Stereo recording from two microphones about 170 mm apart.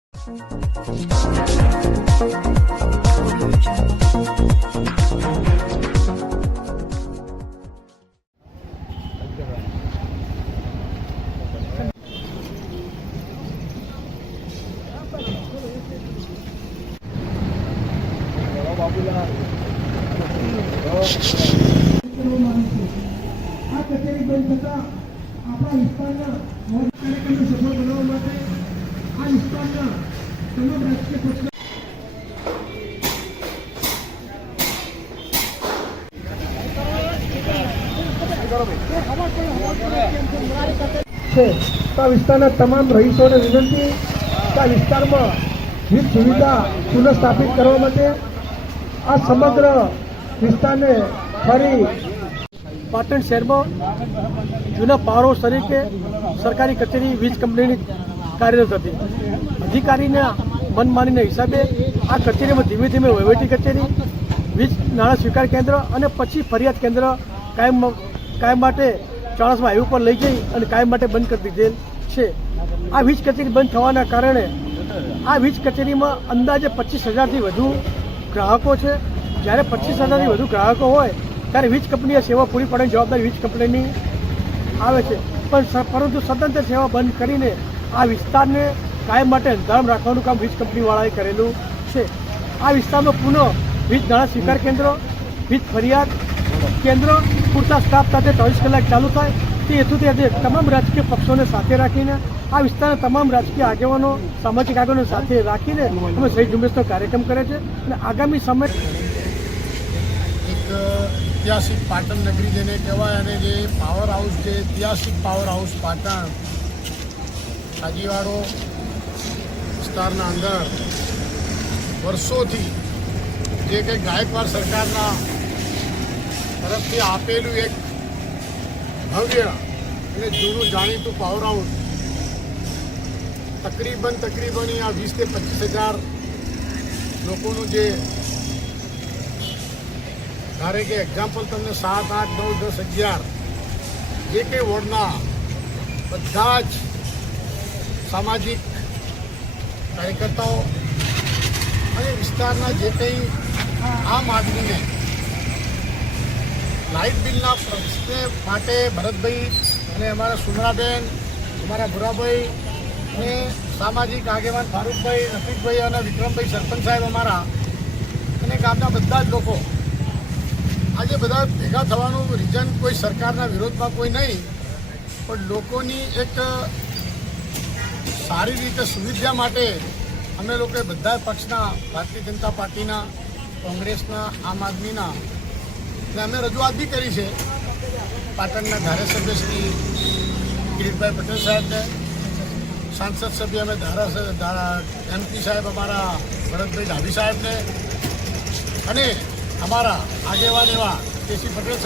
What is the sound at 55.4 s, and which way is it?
Speech, 15° left (ahead or behind).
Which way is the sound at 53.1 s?
15° left (ahead or behind).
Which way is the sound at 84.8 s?
10° left (ahead or behind).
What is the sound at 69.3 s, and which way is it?
Speech, 15° left (ahead or behind).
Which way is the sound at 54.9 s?
Centre (ahead or behind).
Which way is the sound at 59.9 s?
5° left (ahead or behind).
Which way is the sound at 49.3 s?
10° left (ahead or behind).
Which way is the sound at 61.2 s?
15° left (ahead or behind).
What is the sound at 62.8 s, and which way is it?
Speech, 10° left (ahead or behind).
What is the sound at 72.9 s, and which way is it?
Speech, 15° left (ahead or behind).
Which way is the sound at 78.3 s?
10° left (ahead or behind).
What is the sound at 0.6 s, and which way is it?
Music, centre (ahead or behind).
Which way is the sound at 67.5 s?
10° left (ahead or behind).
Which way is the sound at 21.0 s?
Centre (ahead or behind).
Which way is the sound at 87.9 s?
10° left (ahead or behind).